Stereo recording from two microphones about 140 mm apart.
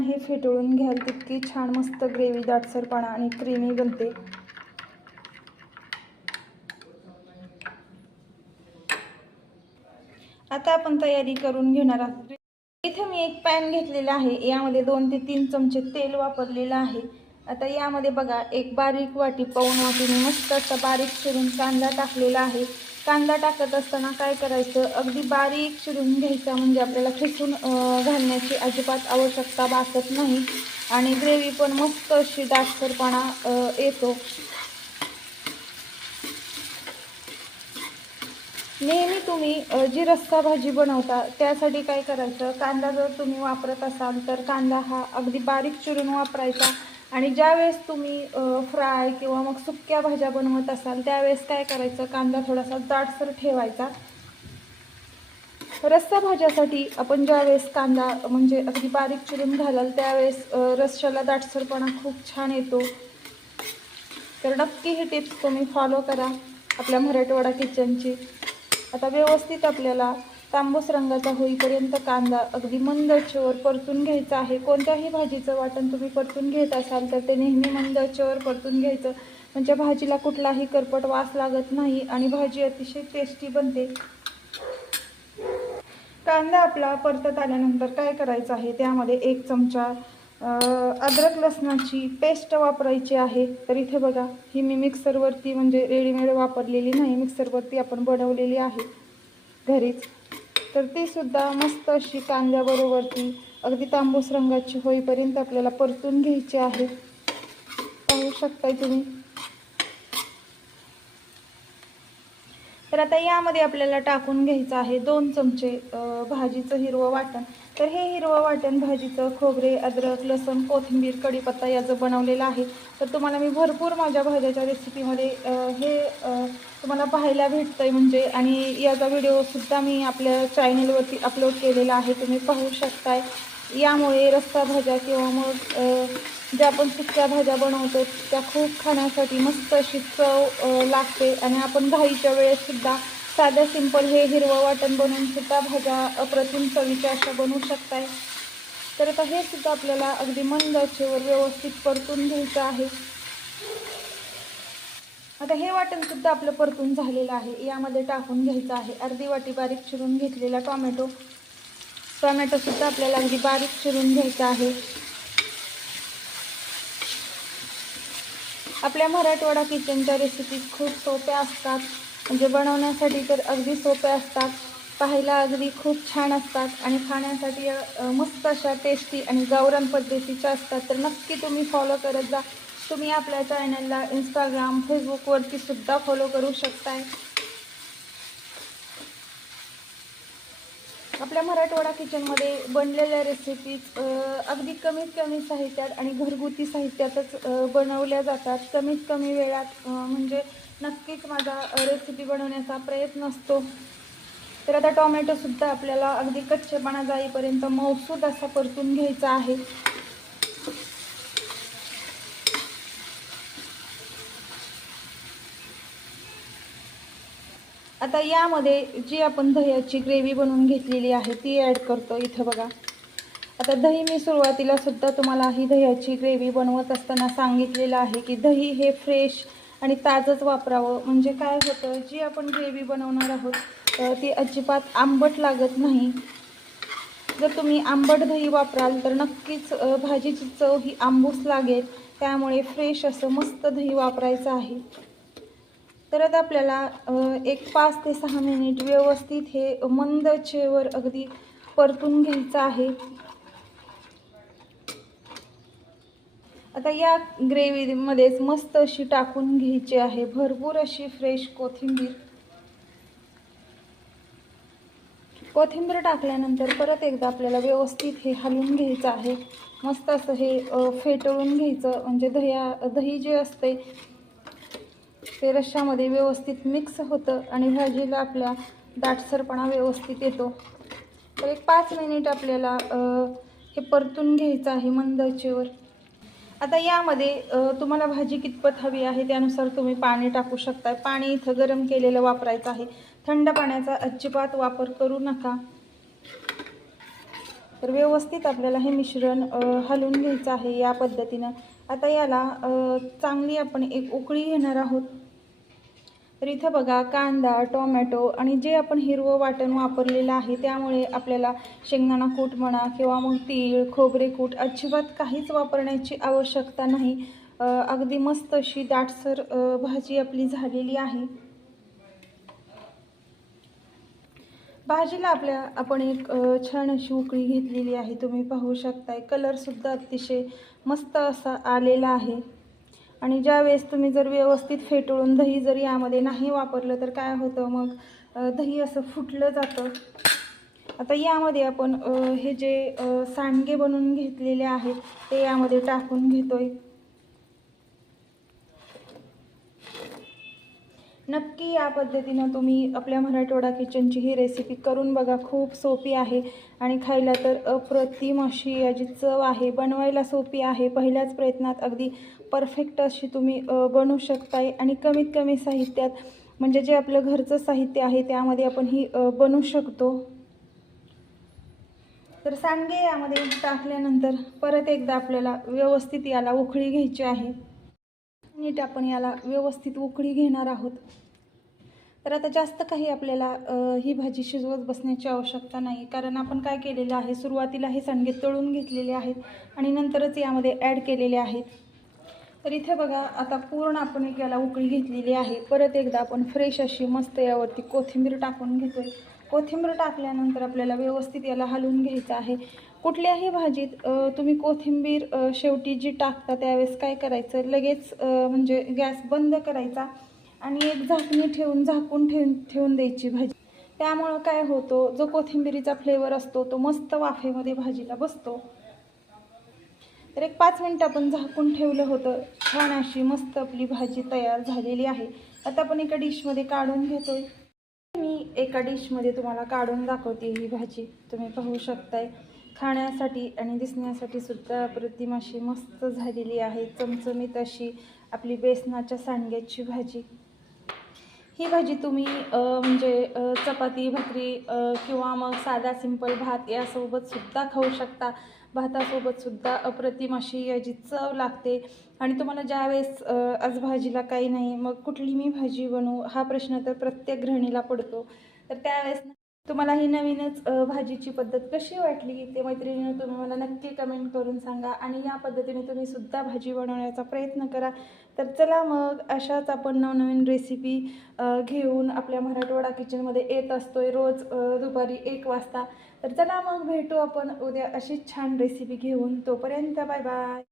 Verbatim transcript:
हे फेटळून घ्याल तितकी छान मस्त ग्रेव्ही दाटसरपणा आणि क्रीमी बनते. आता आपण तयारी करून घेणार आहोत. इथे मी एक पॅन घेतलेला आहे, यामध्ये दोन ते तीन चमचे तेल वापरलेलं आहे. आता यामध्ये बघा एक बारीक वाटी पाऊण वाटीने मस्त असा बारीक चिरून कांदा टाकलेला आहे. कांदा टाकत असताना काय करायचं, अगदी बारीक चिरून घ्यायचा, म्हणजे आपल्याला खिसून घालण्याची अजिबात आवश्यकता भासत नाही आणि ग्रेव्ही पण मस्त अशी दाटसरपणा येतो. नेहमी तुम्ही जी रस्सा भाजी बनवता त्यासाठी काय करायचं, कांदा जर तुम्ही वापरत असाल तर कांदा हा अगदी बारीक चिरून वापरायचा आणि ज्यावेळेस तुम्ही फ्राय किंवा मग सुक्या भाज्या बनवत असाल त्यावेळेस काय करायचं, कांदा थोडासा जाडसर ठेवायचा. रस्सा भाज्यासाठी आपण ज्यावेळेस कांदा म्हणजे अगदी बारीक चिरून घालाल त्यावेळेस रस्स्याला दाटसरपणा खूप छान येतो. तर नक्की ही टिप्स तुम्ही फॉलो करा आपल्या मराठवाडा किचनची. आता व्यवस्थित आपल्याला तांबूस रंगाचा होईपर्यंत कांदा अगदी मंद आचेवर परतून घ्यायचा आहे. कोणत्याही भाजीचं वाटण तुम्ही परतून घेत असाल तर ते नेहमी मंद आचेवर परतून घ्यायचं, म्हणजे भाजीला कुठलाही करपट वास लागत नाही आणि भाजी अतिशय टेस्टी बनते. कांदा आपला परतत आल्यानंतर काय करायचं आहे, त्यामध्ये एक चमचा अद्रक लसणाची पेस्ट वापरायची आहे. तर इथे बघा ही मी मिक्सरवरती म्हणजे रेडीमेड वापरलेली नाही, मिक्सरवरती आपण बनवलेली आहे घरीच. तर ती सुद्धा मस्त अशी कांद्याबरोबरती अगदी तांबूस रंगाची होईपर्यंत आपल्याला परतून घ्यायची आहे. पाहू शकताय तुम्ही. तर आता यामध्ये आपल्याला टाकून घ्यायचं आहे दोन चमचे भाजीचं हिरवं वाटण. तर हे हिरवं वाटण भाजीचं खोबरे, अद्रक, लसूण, कोथिंबीर, कढीपत्ता याचं बनवलेलं आहे. तर तुम्हाला मी भरपूर माझ्या भाज्याच्या रेसिपीमध्ये हे तुम्हाला पाहायला भेटतं आहे म्हणजे, आणि याचा व्हिडिओसुद्धा मी आपल्या चॅनलवरती अपलोड केलेला आहे, तुम्ही पाहू शकताय. यामुळे रस्सा भाज्या किंवा मग ज्या आपण सुक्या भाज्या बनवतो त्या खूप खाण्यासाठी मस्त अशी चव लागते आणि आपण घाईच्या वेळेससुद्धा साध्या सिंपल हे हिरवं वाटण बनवून सुद्धा भाज्या अप्रतिम चवीच्या अशा बनवू शकताय. तर आता हे सुद्धा आपल्याला अगदी मंद आचेवर व्यवस्थित परतून घ्यायचं आहे. आता हे वाटण सुद्धा आपलं परतून झालेलं आहे. यामध्ये टाकून घ्यायचं आहे अर्धी वाटी बारीक चिरून घेतलेला टोमॅटो. टोमॅटोसुद्धा आपल्याला अगदी बारीक चिरून घ्यायचा आहे. आपल्या मराठवाडा किचनच्या रेसिपीज खूप सोप्या असतात, म्हणजे बनवण्यासाठी तर अगदी सोप्या असतात, पाहायला अगदी खूप छान असतात आणि खाण्यासाठी मस्त अशा टेस्टी आणि गावरान पद्धतीच्या असतात. तर नक्की तुम्ही फॉलो करत जा. तुम्ही आपल्या चॅनलला इंस्टाग्राम, फेसबुकवरती सुद्धा फॉलो करू शकताय. आपल्या मराठवाडा किचनमध्ये बनलेल्या रेसिपीज अगदी कमीत कमी साहित्यात आणि घरगुती साहित्यातच बनवल्या जातात. कमीत कमी वेळात म्हणजे नक्कीच माझा रेसिपी बनवण्याचा प्रयत्न असतो. तर आता टोमॅटोसुद्धा आपल्याला अगदी कच्चेपणा जाईपर्यंत मऊसूद असा परतून घ्यायचा आहे. आता यामध्ये जी आपण दह्याची ग्रेव्ही बनवून घेतलेली आहे ती ॲड करतो. इथं बघा आता दही मी सुरुवातीला सुद्धा तुम्हाला ही दह्याची ग्रेव्ही बनवत असताना सांगितलेलं आहे की दही हे फ्रेश आणि ताजंच वापरावं, म्हणजे काय होतं जी आपण ग्रेव्ही बनवणार आहोत ती अजिबात आंबट लागत नाही. जर तुम्ही आंबट दही वापराल तर नक्कीच भाजीची चव ही आंबूस लागेल. त्यामुळे फ्रेश असं मस्त दही वापरायचं आहे. तर आता आपल्याला एक पाच ते सहा मिनिट व्यवस्थित हे मंद आचेवर अगदी परतून घ्यायचं आहे. आता या ग्रेव्हीमध्येच मस्त अशी टाकून घ्यायची आहे भरपूर अशी फ्रेश कोथिंबीर. कोथिंबीर टाकल्यानंतर परत एकदा आपल्याला व्यवस्थित हे हलवून घ्यायचं आहे. मस्त असं हे फेटळून घ्यायचं, म्हणजे दह्या दही जे असते ते रश्श्यामध्ये व्यवस्थित मिक्स होतं आणि भाजीला आपला दाटसरपणा व्यवस्थित येतो. तर एक पाच मिनिट आपल्याला हे परतून घ्यायचं आहे मंद आचेवर. आता यामध्ये तुम्हाला भाजी कितपत हवी आहे त्यानुसार तुम्ही पाणी टाकू शकता. पाणी इथं गरम केलेलं वापरायचं आहे, थंड पाण्याचा अजिबात वापर करू नका. तर व्यवस्थित आपल्याला हे मिश्रण हलवून घ्यायचं आहे या पद्धतीनं. आता याला चांगली आपण एक उकळी घेणार आहोत. तर इथं बघा कांदा, टोमॅटो आणि जे आपण हिरवं वाटण वापरलेलं आहे त्यामुळे आपल्याला शेंगदाणा कूट म्हणा किंवा मग तीळ, खोबरे कूट अजिबात काहीच वापरण्याची आवश्यकता नाही. अगदी मस्त अशी दाटसर भाजी आपली झालेली आहे. भाजीला आपल्या आपण एक छान अशी उकळी घेतलेली आहे, तुम्ही पाहू शकताय. कलरसुद्धा अतिशय मस्त असा आलेला आहे. आणि ज्यावेळेस तुम्ही जर व्यवस्थित फेटळून दही जर यामध्ये नाही वापरलं तर काय होतं, मग दही असं फुटलं जातं. आता यामध्ये आपण हे जे सांडगे बनवून घेतलेले आहेत ते यामध्ये टाकून घेतोय. नक्की या पद्धतीनं तुम्ही आपल्या मराठवाडा किचनची ही रेसिपी करून बघा. खूप सोपी आहे आणि खायला तर अप्रतिम अशी याची चव आहे. बनवायला सोपी आहे, पहिल्याच प्रयत्नात अगदी परफेक्ट अशी तुम्ही बनवू शकताय. आणि कमीत कमी साहित्यात, म्हणजे जे आपलं घरचं साहित्य आहे त्यामध्ये आपण ही बनवू शकतो. तर सांडगे यामध्ये टाकल्यानंतर परत एकदा आपल्याला व्यवस्थित याला उकळी घ्यायची आहे. नीट आपण याला व्यवस्थित उकळी घेणार आहोत. तर आता जास्त काही आपल्याला ही भाजी शिजवत बसण्याची आवश्यकता नाही, कारण आपण काय केलेलं आहे, सुरुवातीला हे सांडगे तळून घेतलेले आहेत आणि नंतरच यामध्ये ॲड केलेले आहेत. तर इथे बघा आता पूर्ण आपण एक याला उकळी घेतलेली आहे. परत एकदा आपण फ्रेश अशी मस्त यावरती कोथिंबीर टाकून घेतोय. कोथिंबीर टाकल्यानंतर आपल्याला व्यवस्थित याला हलवून घ्यायचं आहे. कुठल्याही भाजीत तुम्ही कोथिंबीर शेवटी जी टाकता त्यावेळेस काय करायचं, लगेच म्हणजे गॅस बंद करायचा आणि एक झाकणी ठेवून झाकून ठेवून ठेवून द्यायची भाजी. त्यामुळं काय होतो, जो कोथिंबीरीचा फ्लेवर असतो तो मस्त वाफेमध्ये भाजीला बसतो. तर एक पाच मिनटं आपण झाकून ठेवलं होतं. छान अशी मस्त आपली भाजी तयार झालेली आहे. आता आपण एका डिशमध्ये काढून घेतोय. मी एका डिशमध्ये तुम्हाला काढून दाखवते ही भाजी. तुम्ही पाहू शकताय, खाण्यासाठी आणि दिसण्यासाठी सुद्धा अप्रतिम अशी मस्त झालेली आहे. चमचमीत अशी आपली बेसनाच्या सांडग्याची भाजी. ही भाजी तुम्ही म्हणजे चपाती, भाकरी किंवा मग साधा सिंपल भात यासोबत सुद्धा खाऊ शकता. भातासोबत सुद्धा अप्रतिम अशी याची चव लागते. आणि तुम्हाला ज्यावेळेस आज भाजीला काही नाही, मग कुठली मी भाजी बनवू हा प्रश्न तर प्रत्येक गृहिणीला पडतो. तर त्यावेळेस तुम्हाला ही नवीनच भाजीची पद्धत कशी वाटली ते मैत्रिणीनं तुम्ही मला नक्की कमेंट करून सांगा. आणि या पद्धतीने तुम्ही सुद्धा भाजी बनवण्याचा प्रयत्न करा. तर चला मग अशाच आपण नवनवीन रेसिपी घेऊन आपल्या मराठवाडा किचनमध्ये येत असतोय रोज दुपारी एक वाजता. तर चला मग भेटू आपण उद्या अशीच छान रेसिपी घेऊन. तोपर्यंत बाय बाय.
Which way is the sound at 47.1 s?
5° right (ahead or behind).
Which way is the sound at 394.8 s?
5° right (ahead or behind).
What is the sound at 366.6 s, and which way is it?
A woman's voice, 20° left (ahead or behind).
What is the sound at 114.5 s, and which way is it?
Frying, 5° right (ahead or behind).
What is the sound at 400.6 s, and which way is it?
A woman's voice, centre (ahead or behind).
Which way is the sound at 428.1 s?
10° right (ahead or behind).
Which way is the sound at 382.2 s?
15° left (ahead or behind).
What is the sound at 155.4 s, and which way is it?
Stir, 10° right (ahead or behind).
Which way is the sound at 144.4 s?
5° left (ahead or behind).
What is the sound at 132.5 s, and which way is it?
Speech, 10° left (ahead or behind).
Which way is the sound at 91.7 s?
Centre (ahead or behind).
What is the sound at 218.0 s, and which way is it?
A woman's voice, centre (ahead or behind).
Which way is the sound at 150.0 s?
5° left (ahead or behind).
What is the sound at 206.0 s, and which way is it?
Frying, 5° right (ahead or behind).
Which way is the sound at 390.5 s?
10° left (ahead or behind).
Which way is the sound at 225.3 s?
10° right (ahead or behind).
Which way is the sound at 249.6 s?
Centre (ahead or behind).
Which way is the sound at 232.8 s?
10° right (ahead or behind).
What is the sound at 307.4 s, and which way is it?
A woman's voice, 20° left (ahead or behind).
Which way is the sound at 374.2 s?
5° right (ahead or behind).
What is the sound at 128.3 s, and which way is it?
Speech, 5° left (ahead or behind).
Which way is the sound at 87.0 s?
5° right (ahead or behind).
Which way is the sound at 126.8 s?
Centre (ahead or behind).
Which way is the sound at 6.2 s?
10° left (ahead or behind).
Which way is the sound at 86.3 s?
15° left (ahead or behind).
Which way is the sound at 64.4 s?
Centre (ahead or behind).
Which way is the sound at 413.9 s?
Centre (ahead or behind).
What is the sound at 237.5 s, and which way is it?
A woman's voice, 5° left (ahead or behind).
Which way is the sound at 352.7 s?
5° left (ahead or behind).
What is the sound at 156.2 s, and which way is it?
Sizzle, centre (ahead or behind).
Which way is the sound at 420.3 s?
5° left (ahead or behind).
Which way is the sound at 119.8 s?
5° right (ahead or behind).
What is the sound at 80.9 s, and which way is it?
A woman's voice, 5° left (ahead or behind).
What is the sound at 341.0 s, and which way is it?
A woman's voice, 15° left (ahead or behind).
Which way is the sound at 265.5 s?
15° left (ahead or behind).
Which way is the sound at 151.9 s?
5° left (ahead or behind).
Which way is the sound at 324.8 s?
Centre (ahead or behind).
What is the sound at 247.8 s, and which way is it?
Sizzle, 10° left (ahead or behind).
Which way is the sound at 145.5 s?
Centre (ahead or behind).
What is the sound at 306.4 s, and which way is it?
A woman's voice, centre (ahead or behind).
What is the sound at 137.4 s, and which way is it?
Frying, 10° left (ahead or behind).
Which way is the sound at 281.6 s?
5° left (ahead or behind).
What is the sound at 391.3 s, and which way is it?
A woman's voice, centre (ahead or behind).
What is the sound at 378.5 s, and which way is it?
A woman's voice, 15° left (ahead or behind).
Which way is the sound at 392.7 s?
15° left (ahead or behind).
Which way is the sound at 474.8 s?
25° right (ahead or behind).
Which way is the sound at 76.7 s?
15° left (ahead or behind).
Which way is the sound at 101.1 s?
15° left (ahead or behind).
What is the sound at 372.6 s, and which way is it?
A woman's voice, 15° left (ahead or behind).